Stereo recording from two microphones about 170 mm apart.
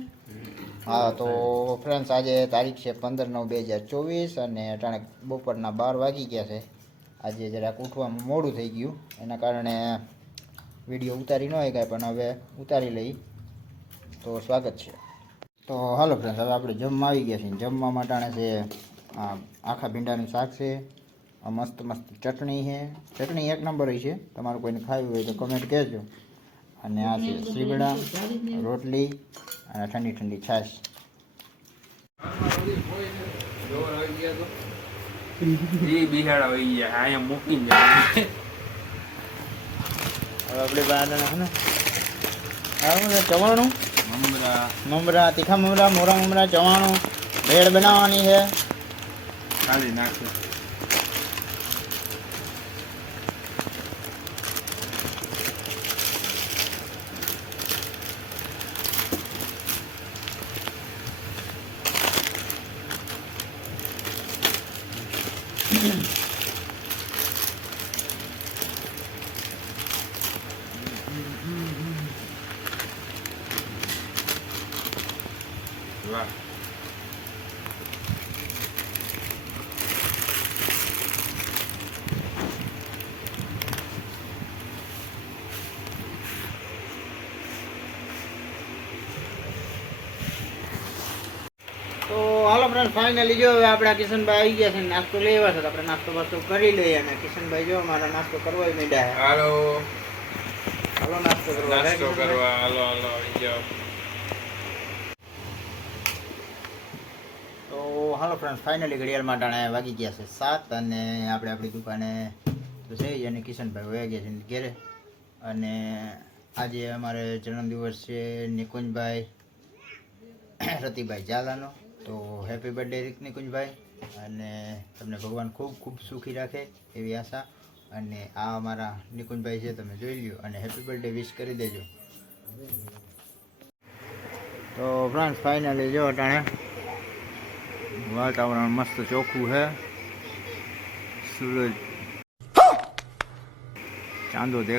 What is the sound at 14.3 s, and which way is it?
Speech, centre (ahead or behind).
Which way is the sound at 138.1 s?
5° left (ahead or behind).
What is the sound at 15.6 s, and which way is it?
A man's voice, 15° left (ahead or behind).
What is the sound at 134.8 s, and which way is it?
A man's voice, 5° right (ahead or behind).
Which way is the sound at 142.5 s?
Centre (ahead or behind).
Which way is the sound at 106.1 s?
80° left.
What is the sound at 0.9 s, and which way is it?
Speech, centre (ahead or behind).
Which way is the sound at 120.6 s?
5° left (ahead or behind).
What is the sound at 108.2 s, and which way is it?
Speech, 10° left (ahead or behind).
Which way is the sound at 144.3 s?
Centre (ahead or behind).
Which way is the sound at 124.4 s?
Centre (ahead or behind).